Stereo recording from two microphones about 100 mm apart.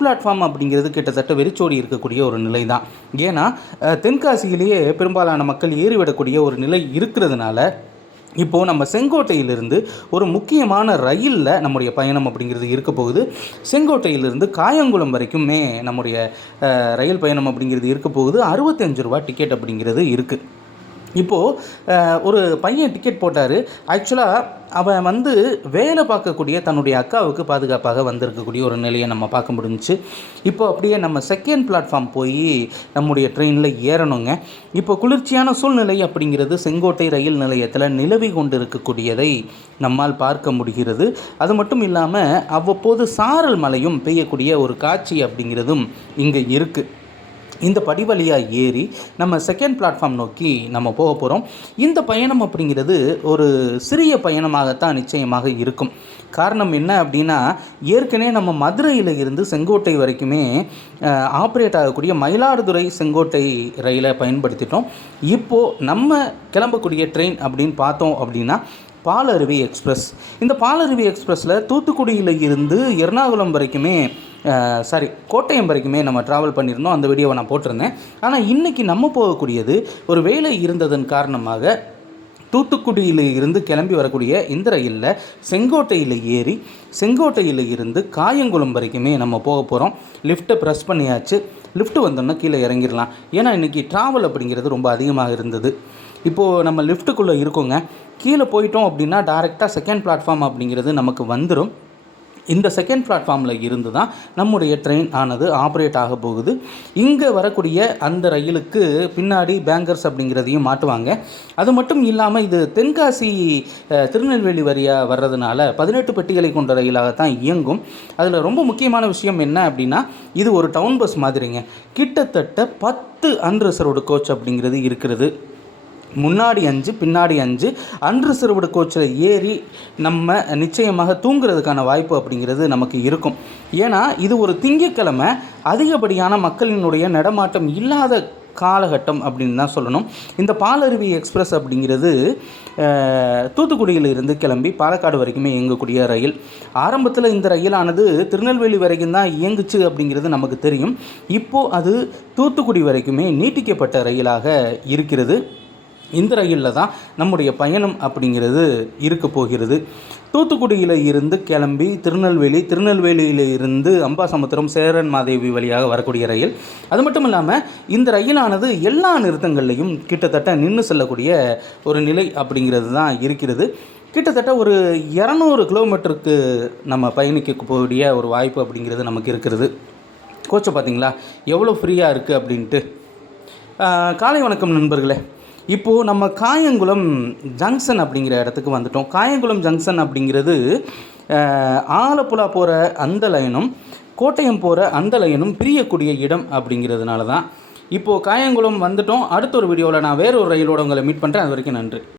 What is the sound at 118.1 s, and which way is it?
Speech, 35° left (ahead or behind).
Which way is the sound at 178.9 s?
35° left (ahead or behind).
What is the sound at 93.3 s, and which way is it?
Speech, 50° left (ahead or behind).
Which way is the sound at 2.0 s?
35° left (ahead or behind).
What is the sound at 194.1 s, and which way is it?
Speech, 30° left (ahead or behind).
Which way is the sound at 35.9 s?
50° left (ahead or behind).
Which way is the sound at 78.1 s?
35° left (ahead or behind).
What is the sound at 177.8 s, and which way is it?
A man's voice, 20° left (ahead or behind).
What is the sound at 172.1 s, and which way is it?
A man's voice, 50° left (ahead or behind).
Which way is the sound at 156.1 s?
50° left (ahead or behind).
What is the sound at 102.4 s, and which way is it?
Speech, 25° left (ahead or behind).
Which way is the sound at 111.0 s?
65° left (ahead or behind).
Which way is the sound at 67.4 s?
30° left (ahead or behind).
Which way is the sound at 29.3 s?
45° left (ahead or behind).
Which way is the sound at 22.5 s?
35° left (ahead or behind).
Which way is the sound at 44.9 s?
50° left (ahead or behind).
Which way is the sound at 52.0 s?
65° left (ahead or behind).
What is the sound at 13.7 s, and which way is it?
Speech, 50° left (ahead or behind).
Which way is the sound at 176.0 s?
50° left (ahead or behind).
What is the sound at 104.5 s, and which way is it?
Speech, 40° left (ahead or behind).